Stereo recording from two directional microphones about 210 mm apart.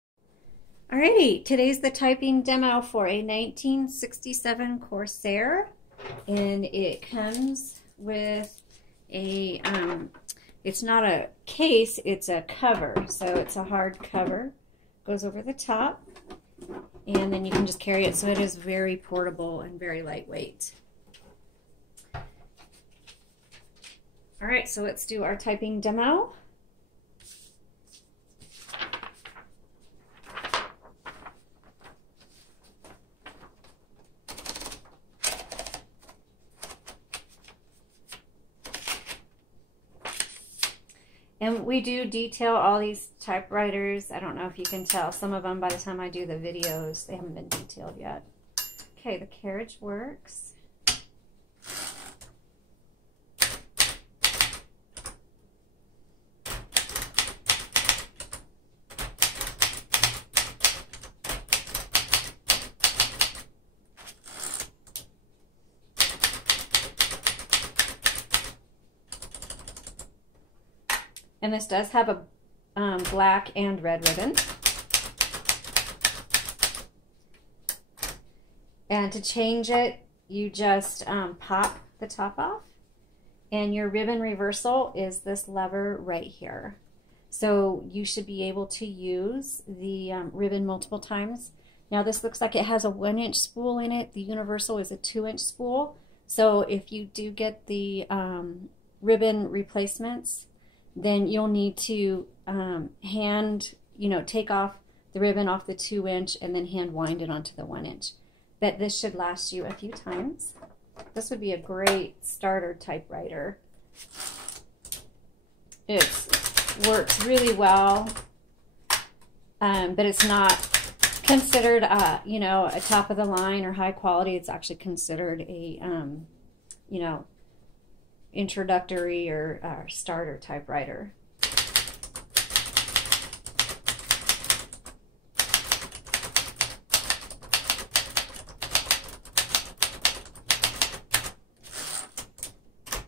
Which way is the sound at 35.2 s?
10° right (ahead or behind).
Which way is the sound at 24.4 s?
50° left (ahead or behind).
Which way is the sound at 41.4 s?
5° left (ahead or behind).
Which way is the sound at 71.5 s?
20° left (ahead or behind).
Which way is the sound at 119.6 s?
25° left (ahead or behind).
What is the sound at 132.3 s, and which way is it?
Typewriter, 10° right (ahead or behind).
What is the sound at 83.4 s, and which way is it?
A woman's voice, 5° left (ahead or behind).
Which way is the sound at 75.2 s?
10° right (ahead or behind).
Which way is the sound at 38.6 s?
10° right (ahead or behind).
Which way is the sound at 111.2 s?
15° left (ahead or behind).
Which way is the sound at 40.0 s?
10° right (ahead or behind).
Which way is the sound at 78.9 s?
20° left (ahead or behind).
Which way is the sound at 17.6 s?
30° left (ahead or behind).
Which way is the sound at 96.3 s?
25° left (ahead or behind).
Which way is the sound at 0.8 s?
45° left (ahead or behind).